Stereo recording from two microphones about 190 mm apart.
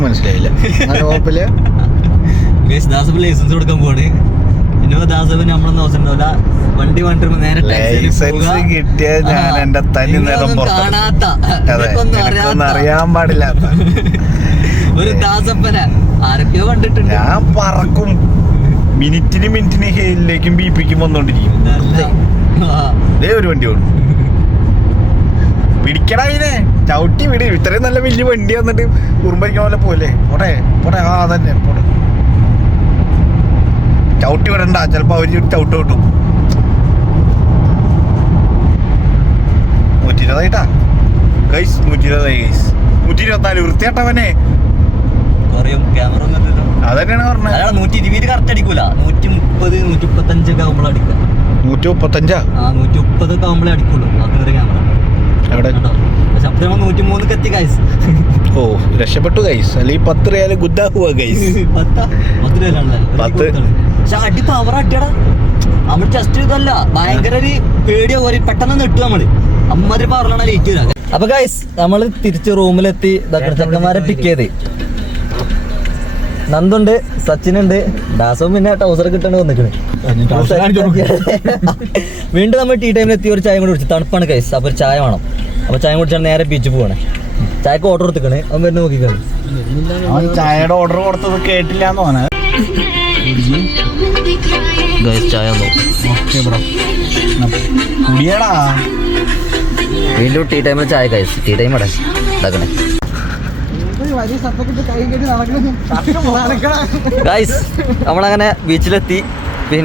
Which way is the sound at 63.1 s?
25° right (ahead or behind).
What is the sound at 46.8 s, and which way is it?
Speech, 5° right (ahead or behind).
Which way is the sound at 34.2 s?
15° right (ahead or behind).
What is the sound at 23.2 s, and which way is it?
Speech, 15° right (ahead or behind).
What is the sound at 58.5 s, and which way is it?
Speech, 35° right (ahead or behind).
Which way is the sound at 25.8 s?
10° right (ahead or behind).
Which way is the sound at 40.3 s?
15° right (ahead or behind).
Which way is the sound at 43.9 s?
15° right (ahead or behind).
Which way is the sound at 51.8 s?
30° right (ahead or behind).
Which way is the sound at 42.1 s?
10° right (ahead or behind).